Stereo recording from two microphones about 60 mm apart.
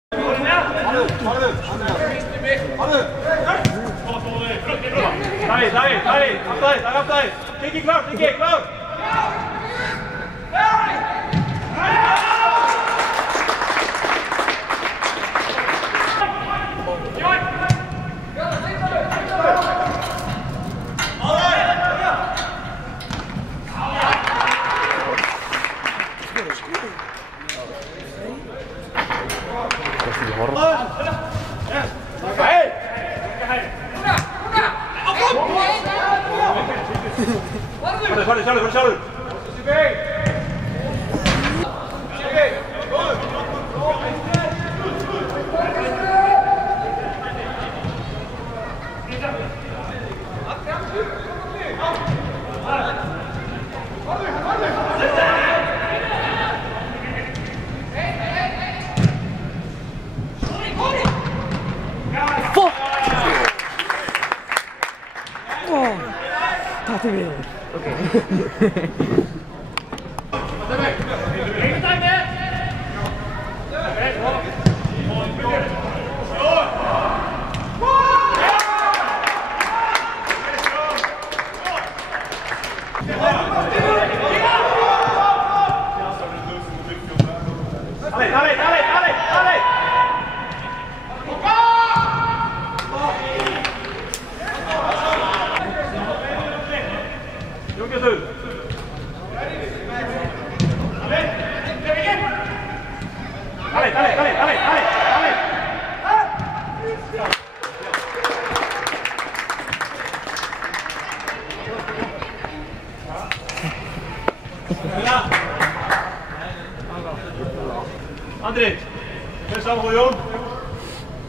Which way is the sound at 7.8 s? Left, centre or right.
Centre.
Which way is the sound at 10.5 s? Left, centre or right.
Centre.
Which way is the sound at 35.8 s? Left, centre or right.
Centre.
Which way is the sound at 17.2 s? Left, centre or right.
Right.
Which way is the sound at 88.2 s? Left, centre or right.
Left.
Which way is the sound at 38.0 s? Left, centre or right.
Left.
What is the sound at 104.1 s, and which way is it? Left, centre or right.
Chatter, centre.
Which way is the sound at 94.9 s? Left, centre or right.
Centre.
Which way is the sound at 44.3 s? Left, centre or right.
Centre.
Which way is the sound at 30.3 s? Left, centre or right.
Right.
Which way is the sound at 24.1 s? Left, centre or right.
Centre.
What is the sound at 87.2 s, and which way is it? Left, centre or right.
Basketball bounce, centre.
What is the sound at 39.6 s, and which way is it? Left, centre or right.
Basketball bounce, right.